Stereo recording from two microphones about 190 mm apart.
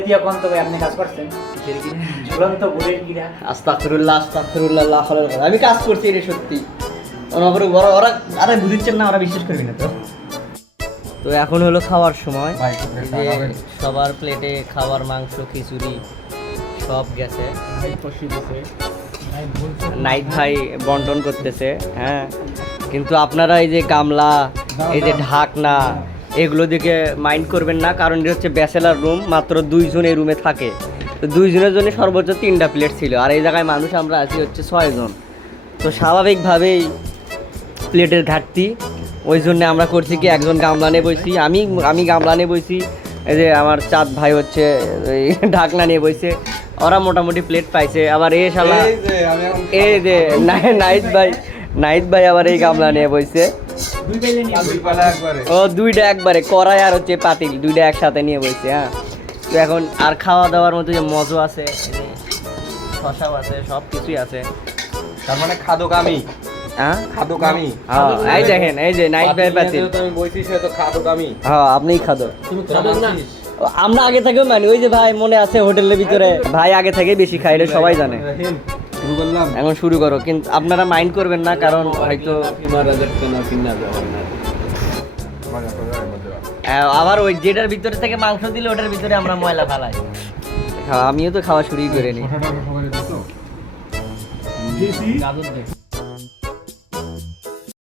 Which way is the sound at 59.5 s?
5° right (ahead or behind).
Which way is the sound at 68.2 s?
Centre (ahead or behind).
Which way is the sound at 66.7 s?
15° right (ahead or behind).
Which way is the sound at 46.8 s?
Centre (ahead or behind).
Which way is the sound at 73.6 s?
20° right (ahead or behind).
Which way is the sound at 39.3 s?
5° right (ahead or behind).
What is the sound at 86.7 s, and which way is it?
Speech, centre (ahead or behind).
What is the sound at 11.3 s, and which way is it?
Speech, 15° left (ahead or behind).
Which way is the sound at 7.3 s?
20° right (ahead or behind).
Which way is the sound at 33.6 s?
20° left (ahead or behind).